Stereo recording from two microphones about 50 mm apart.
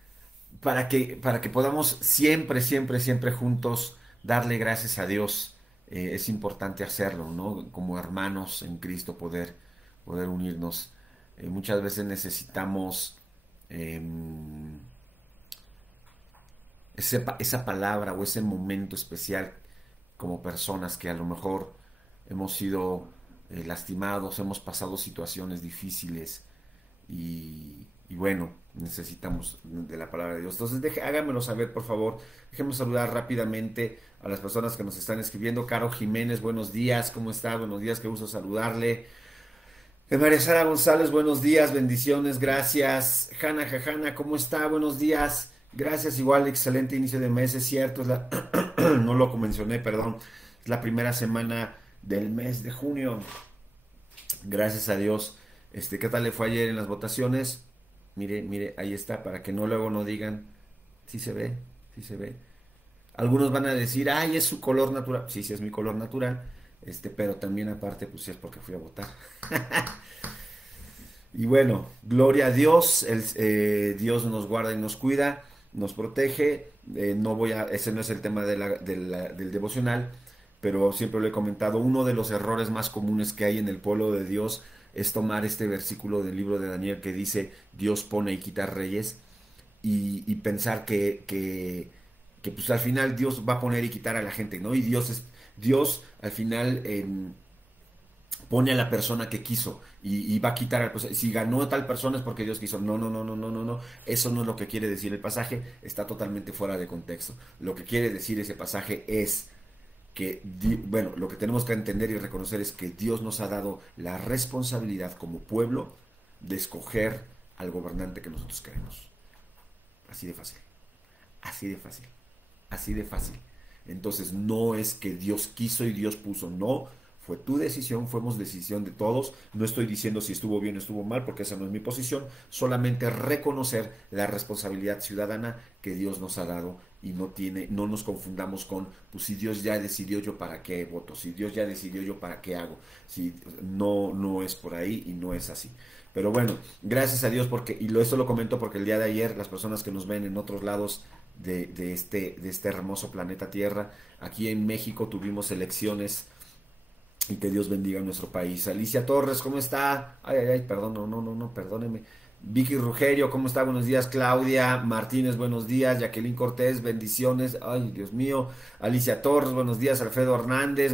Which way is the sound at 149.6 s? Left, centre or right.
Centre.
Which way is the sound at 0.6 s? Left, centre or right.
Centre.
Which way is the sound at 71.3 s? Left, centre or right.
Centre.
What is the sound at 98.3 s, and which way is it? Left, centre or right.
Speech, centre.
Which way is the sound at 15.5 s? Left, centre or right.
Centre.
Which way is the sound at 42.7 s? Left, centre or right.
Centre.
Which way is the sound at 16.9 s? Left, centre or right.
Centre.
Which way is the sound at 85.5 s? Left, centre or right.
Centre.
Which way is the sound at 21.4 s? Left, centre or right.
Centre.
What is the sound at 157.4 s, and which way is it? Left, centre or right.
Speech, centre.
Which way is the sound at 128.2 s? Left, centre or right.
Centre.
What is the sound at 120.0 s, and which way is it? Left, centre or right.
Speech, centre.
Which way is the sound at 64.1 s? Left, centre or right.
Centre.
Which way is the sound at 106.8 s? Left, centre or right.
Centre.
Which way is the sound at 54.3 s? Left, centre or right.
Centre.